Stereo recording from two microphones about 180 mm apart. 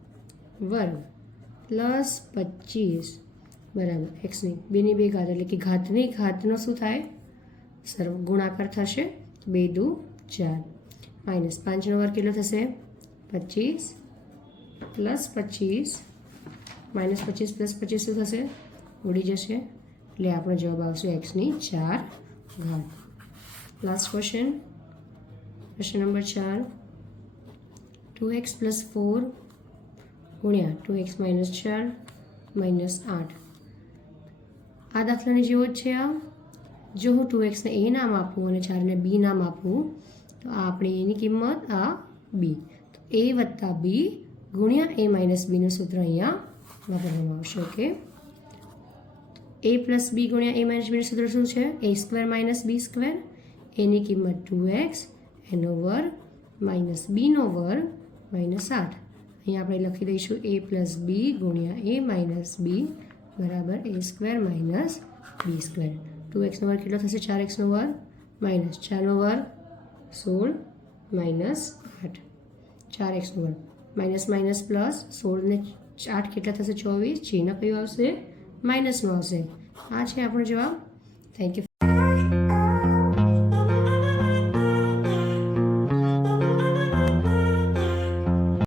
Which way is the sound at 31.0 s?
60° left (ahead or behind).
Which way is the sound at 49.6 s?
60° left (ahead or behind).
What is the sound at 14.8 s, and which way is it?
A woman's voice, 50° left (ahead or behind).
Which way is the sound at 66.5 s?
60° left (ahead or behind).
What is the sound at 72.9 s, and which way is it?
A woman's voice, 60° left (ahead or behind).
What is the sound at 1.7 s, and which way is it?
A woman's voice, 55° left (ahead or behind).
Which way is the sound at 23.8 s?
55° left (ahead or behind).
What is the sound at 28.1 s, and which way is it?
A woman's voice, 60° left (ahead or behind).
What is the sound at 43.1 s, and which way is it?
A woman's voice, 55° left (ahead or behind).